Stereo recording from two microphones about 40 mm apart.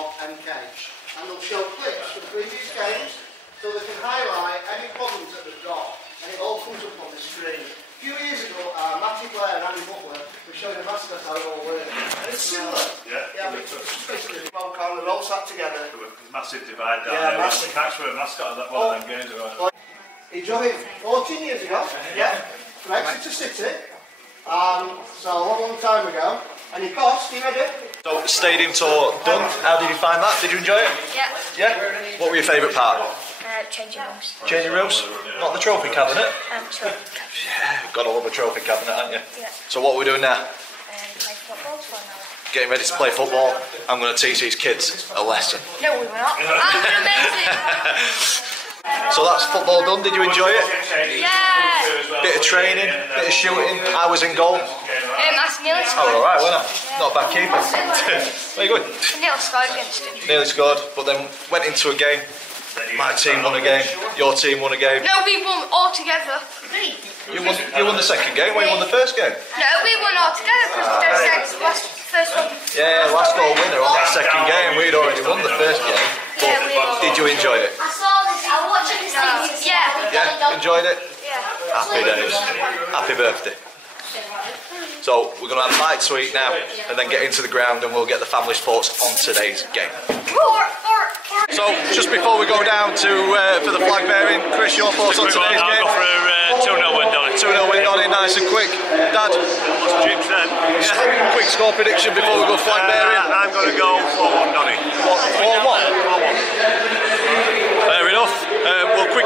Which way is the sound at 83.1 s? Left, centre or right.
Centre.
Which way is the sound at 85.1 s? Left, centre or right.
Centre.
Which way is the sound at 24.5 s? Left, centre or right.
Centre.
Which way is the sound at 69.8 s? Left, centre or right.
Centre.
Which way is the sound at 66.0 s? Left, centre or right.
Centre.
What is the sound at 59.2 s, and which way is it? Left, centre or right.
A man's voice, centre.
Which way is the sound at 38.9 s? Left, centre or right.
Centre.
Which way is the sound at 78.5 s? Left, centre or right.
Centre.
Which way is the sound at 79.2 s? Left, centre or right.
Left.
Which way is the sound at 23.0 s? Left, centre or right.
Left.